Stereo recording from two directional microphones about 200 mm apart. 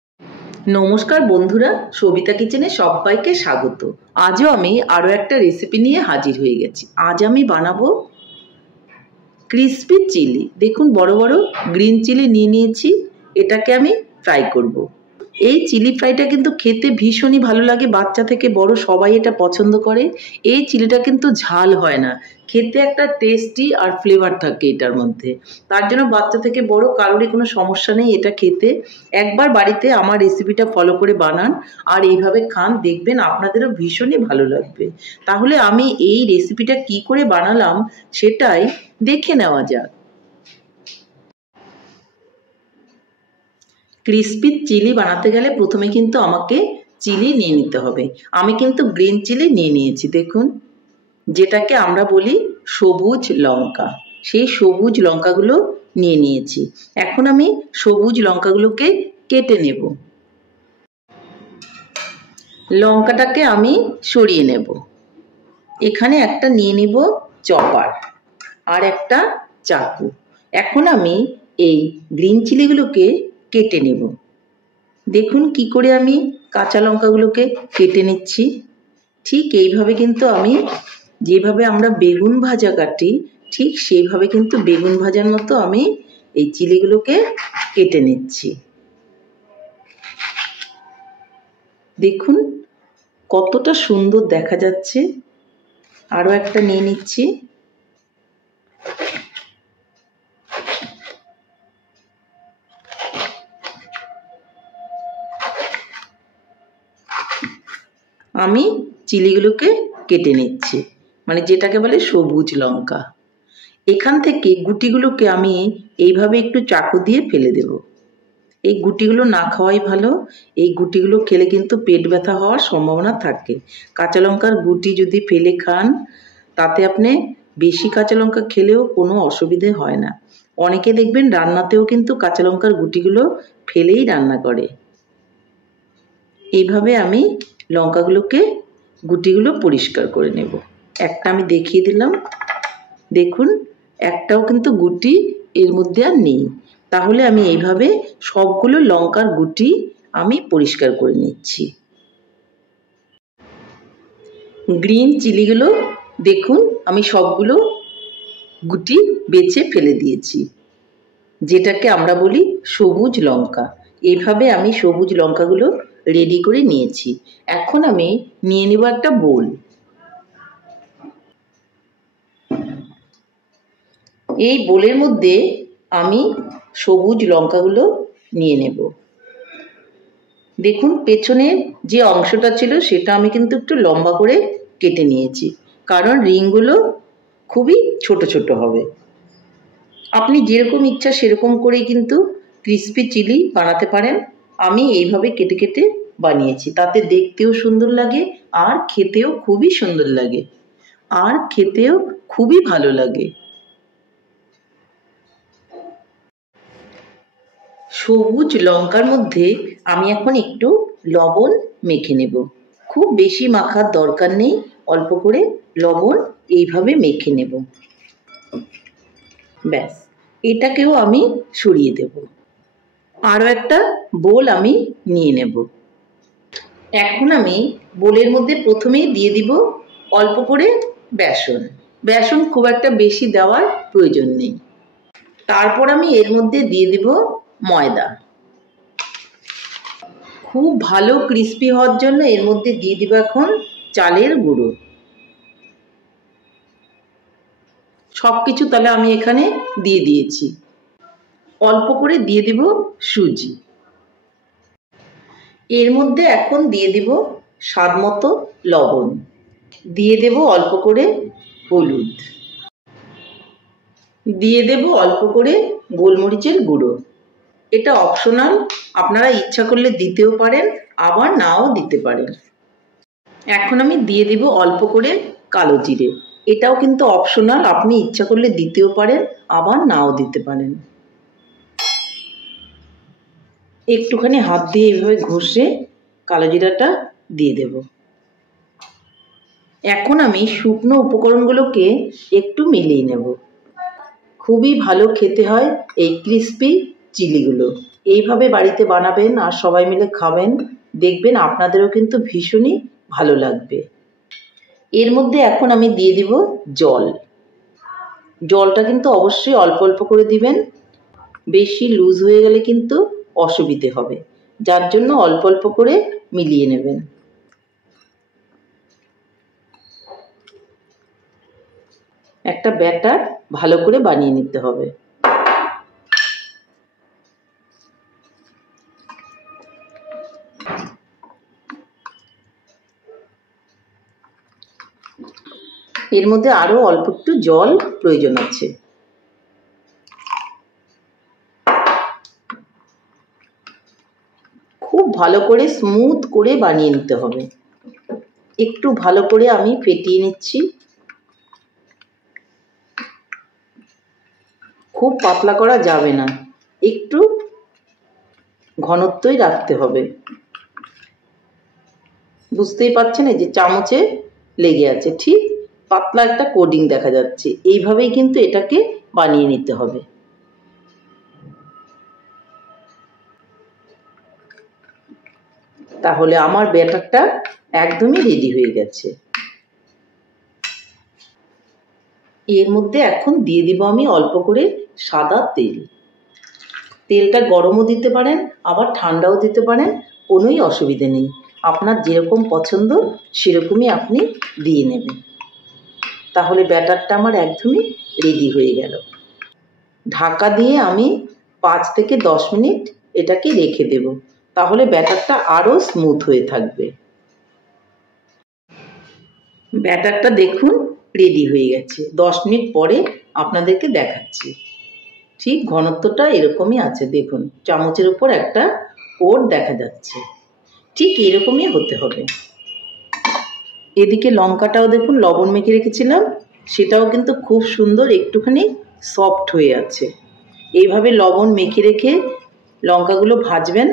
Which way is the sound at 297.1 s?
20° right (ahead or behind).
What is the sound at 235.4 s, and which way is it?
A woman's voice, 60° right (ahead or behind).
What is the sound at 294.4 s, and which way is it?
A woman's voice, 20° right (ahead or behind).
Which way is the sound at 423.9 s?
35° right (ahead or behind).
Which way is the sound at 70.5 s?
45° right (ahead or behind).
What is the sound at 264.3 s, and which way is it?
Speech, 55° right (ahead or behind).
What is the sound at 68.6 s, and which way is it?
Speech, 45° right (ahead or behind).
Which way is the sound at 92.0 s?
45° right (ahead or behind).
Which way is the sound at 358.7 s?
20° right (ahead or behind).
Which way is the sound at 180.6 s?
45° right (ahead or behind).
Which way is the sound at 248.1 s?
60° right (ahead or behind).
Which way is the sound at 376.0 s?
20° right (ahead or behind).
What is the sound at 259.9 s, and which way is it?
A woman's voice, 40° right (ahead or behind).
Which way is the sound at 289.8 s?
60° right (ahead or behind).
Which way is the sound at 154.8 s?
55° right (ahead or behind).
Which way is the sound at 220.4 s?
45° right (ahead or behind).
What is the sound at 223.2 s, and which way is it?
Speech, 55° right (ahead or behind).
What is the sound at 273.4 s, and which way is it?
Speech, 60° right (ahead or behind).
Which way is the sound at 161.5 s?
50° right (ahead or behind).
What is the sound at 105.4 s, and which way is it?
Doorbell, 10° right (ahead or behind).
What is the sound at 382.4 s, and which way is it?
Speech, 45° right (ahead or behind).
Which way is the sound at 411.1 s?
40° right (ahead or behind).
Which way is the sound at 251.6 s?
60° right (ahead or behind).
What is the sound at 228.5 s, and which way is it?
A woman's voice, 60° right (ahead or behind).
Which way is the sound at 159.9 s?
55° right (ahead or behind).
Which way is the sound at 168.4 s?
60° right (ahead or behind).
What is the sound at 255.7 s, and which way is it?
Speech, 60° right (ahead or behind).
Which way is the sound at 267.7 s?
60° right (ahead or behind).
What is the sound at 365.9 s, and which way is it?
Speech, 25° right (ahead or behind).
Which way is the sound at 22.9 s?
60° right (ahead or behind).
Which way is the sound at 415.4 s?
35° right (ahead or behind).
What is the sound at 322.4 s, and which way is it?
Speech, 20° right (ahead or behind).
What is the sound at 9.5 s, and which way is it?
Speech, 60° right (ahead or behind).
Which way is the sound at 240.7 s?
50° right (ahead or behind).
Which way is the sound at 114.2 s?
55° right (ahead or behind).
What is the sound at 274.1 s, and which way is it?
A woman's voice, 60° right (ahead or behind).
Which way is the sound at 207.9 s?
65° right (ahead or behind).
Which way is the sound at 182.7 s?
45° right (ahead or behind).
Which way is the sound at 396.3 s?
20° right (ahead or behind).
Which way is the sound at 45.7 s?
60° right (ahead or behind).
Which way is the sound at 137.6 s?
55° right (ahead or behind).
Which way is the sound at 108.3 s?
50° right (ahead or behind).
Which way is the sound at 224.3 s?
50° right (ahead or behind).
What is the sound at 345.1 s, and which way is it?
Speech, 20° right (ahead or behind).